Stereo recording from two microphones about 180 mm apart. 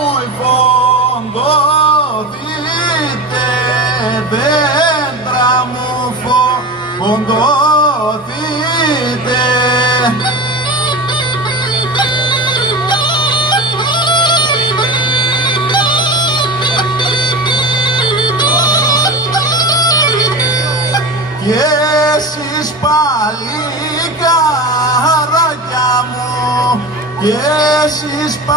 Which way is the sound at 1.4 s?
30° left (ahead or behind).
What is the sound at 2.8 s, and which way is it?
Music, 25° left (ahead or behind).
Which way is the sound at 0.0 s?
30° left (ahead or behind).